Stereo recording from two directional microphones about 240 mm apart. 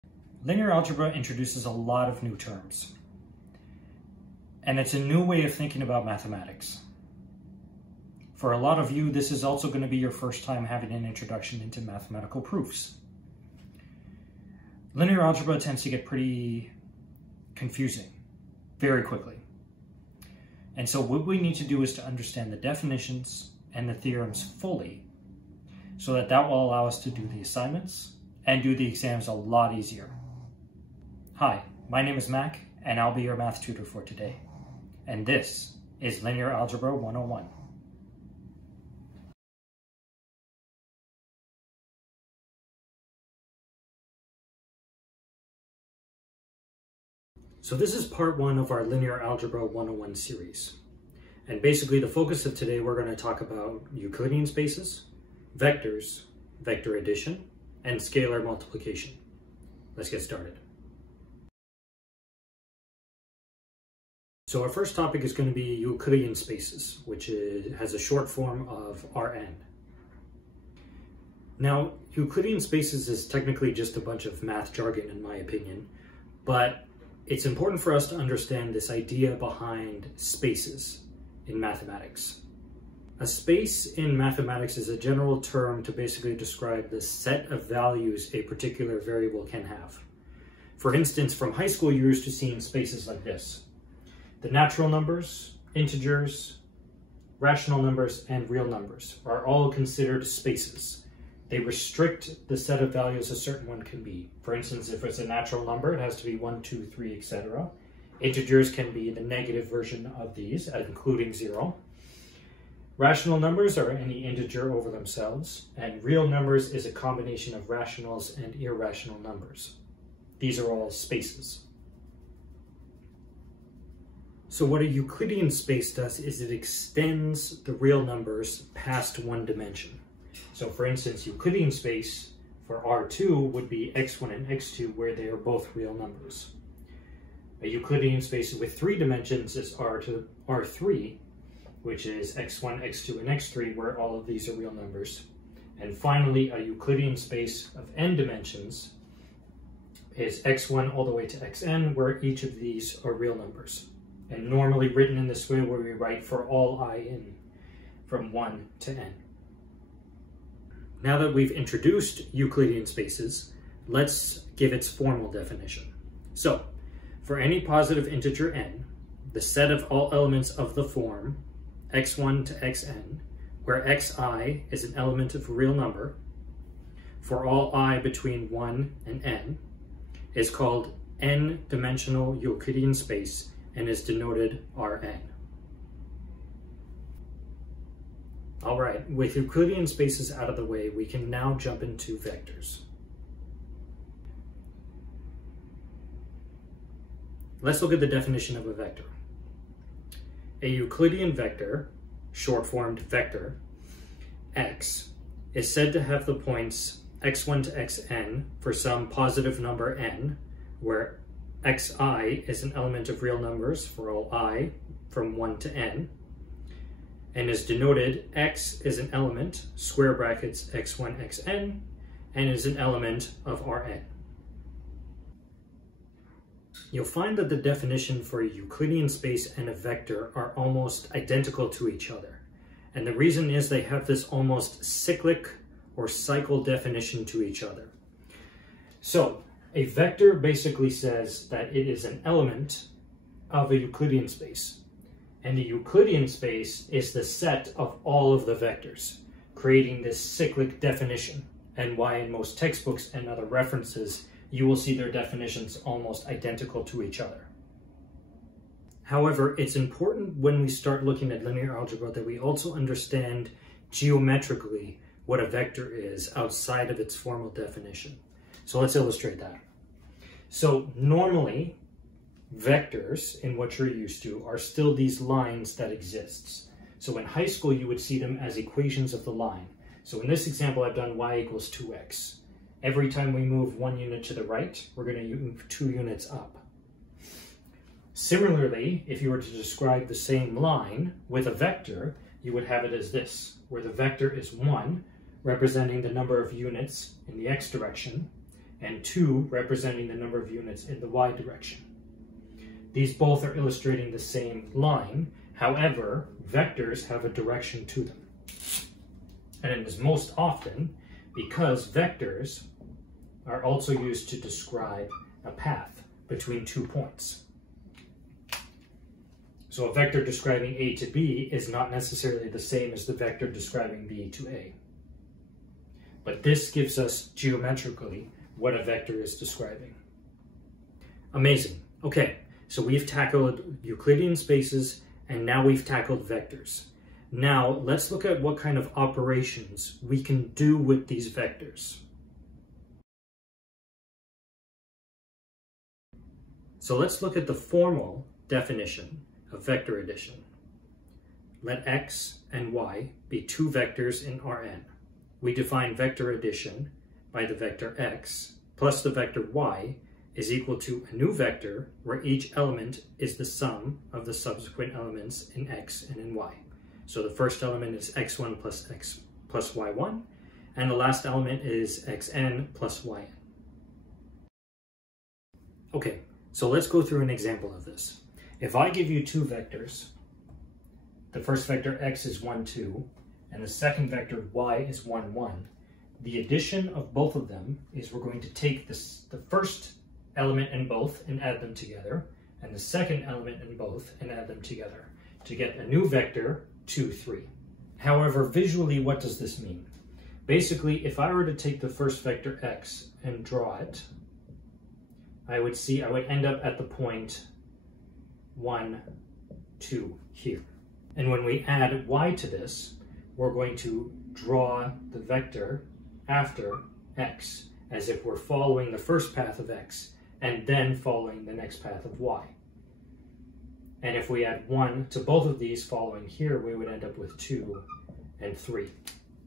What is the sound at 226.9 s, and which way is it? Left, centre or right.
Speech, centre.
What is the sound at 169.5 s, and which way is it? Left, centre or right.
Speech, centre.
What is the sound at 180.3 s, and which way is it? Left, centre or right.
Speech, centre.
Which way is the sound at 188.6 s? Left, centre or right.
Centre.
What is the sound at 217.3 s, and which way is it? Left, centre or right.
Speech, centre.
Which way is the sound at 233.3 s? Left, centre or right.
Centre.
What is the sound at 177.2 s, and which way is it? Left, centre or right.
Speech, centre.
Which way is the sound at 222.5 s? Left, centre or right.
Centre.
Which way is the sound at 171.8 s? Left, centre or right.
Centre.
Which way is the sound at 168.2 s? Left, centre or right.
Centre.